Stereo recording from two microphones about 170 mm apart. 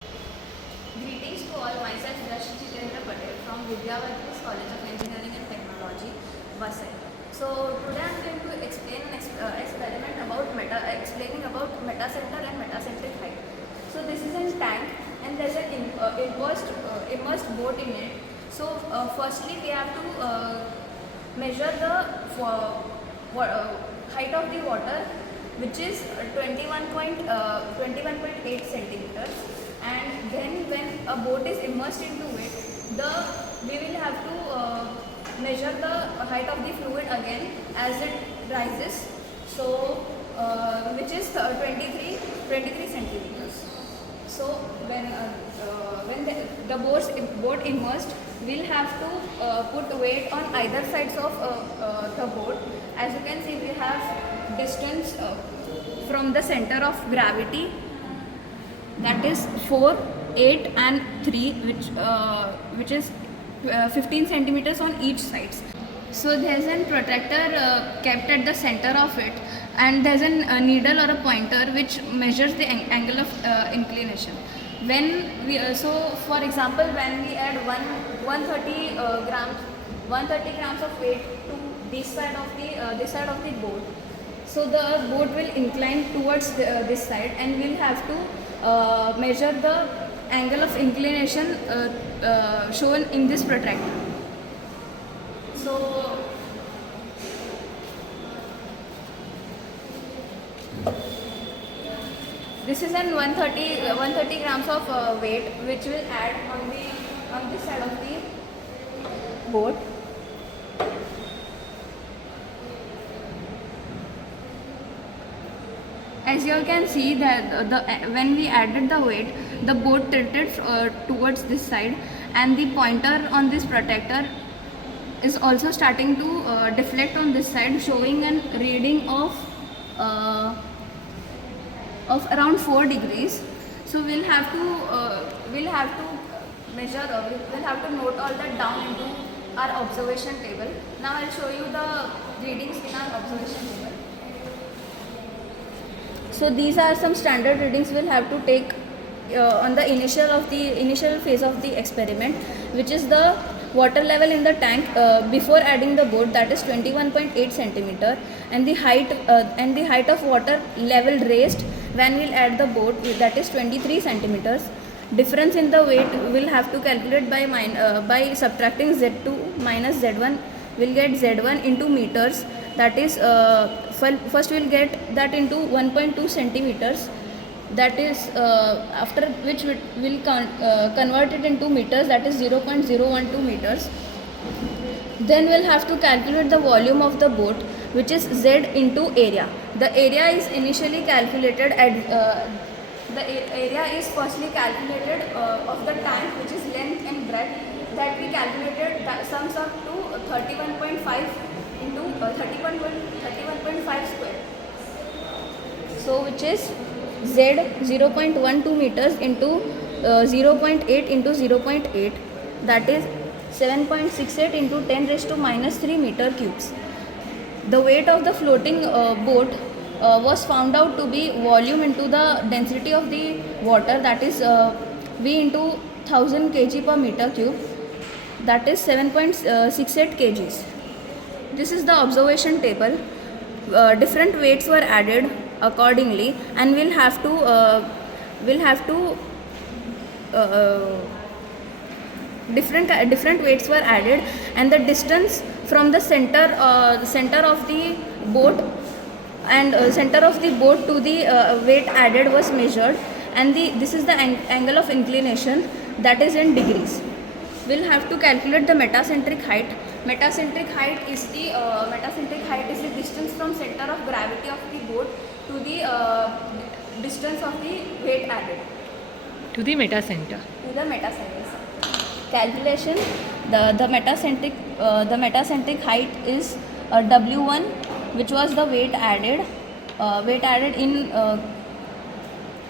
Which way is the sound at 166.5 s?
70° right (ahead or behind).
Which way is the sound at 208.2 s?
65° right (ahead or behind).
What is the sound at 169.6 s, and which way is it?
A woman's voice, 80° right.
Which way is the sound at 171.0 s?
65° right (ahead or behind).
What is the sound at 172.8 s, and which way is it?
A woman's voice, 80° right.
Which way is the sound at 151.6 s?
80° right.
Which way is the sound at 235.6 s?
70° right (ahead or behind).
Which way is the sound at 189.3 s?
60° right (ahead or behind).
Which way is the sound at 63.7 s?
40° right (ahead or behind).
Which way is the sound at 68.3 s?
65° right (ahead or behind).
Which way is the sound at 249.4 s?
70° right (ahead or behind).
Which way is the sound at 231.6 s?
70° right (ahead or behind).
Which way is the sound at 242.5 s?
70° right (ahead or behind).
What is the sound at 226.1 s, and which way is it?
Speech, 60° right (ahead or behind).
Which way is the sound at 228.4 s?
70° right (ahead or behind).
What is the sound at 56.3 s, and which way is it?
A woman's voice, 60° right (ahead or behind).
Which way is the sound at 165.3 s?
80° right.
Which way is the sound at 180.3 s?
30° right (ahead or behind).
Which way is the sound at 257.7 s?
65° right (ahead or behind).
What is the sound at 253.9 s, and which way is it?
A woman's voice, 65° right (ahead or behind).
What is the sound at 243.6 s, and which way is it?
A woman's voice, 80° right.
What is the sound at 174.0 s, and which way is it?
A woman's voice, 60° right (ahead or behind).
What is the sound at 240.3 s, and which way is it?
Speech, 50° right (ahead or behind).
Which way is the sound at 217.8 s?
75° right (ahead or behind).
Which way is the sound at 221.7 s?
60° right (ahead or behind).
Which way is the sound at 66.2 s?
60° right (ahead or behind).